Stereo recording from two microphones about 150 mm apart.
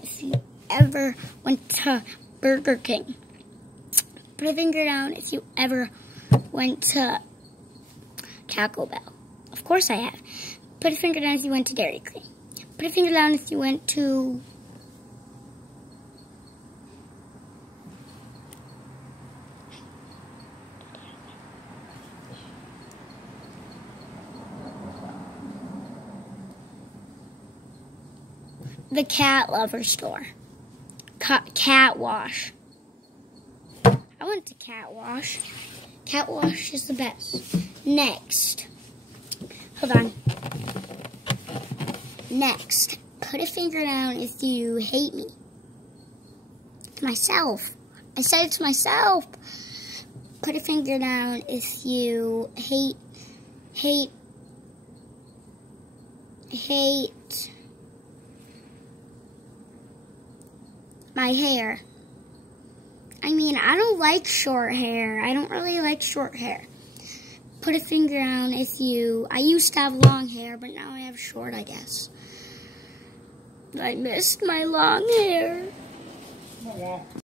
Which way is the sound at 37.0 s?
5° right (ahead or behind).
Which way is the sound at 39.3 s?
15° right (ahead or behind).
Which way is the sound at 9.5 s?
10° right (ahead or behind).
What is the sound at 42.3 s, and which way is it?
A child's voice, 20° right (ahead or behind).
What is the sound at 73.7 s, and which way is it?
A woman's voice, 20° right (ahead or behind).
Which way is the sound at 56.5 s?
20° right (ahead or behind).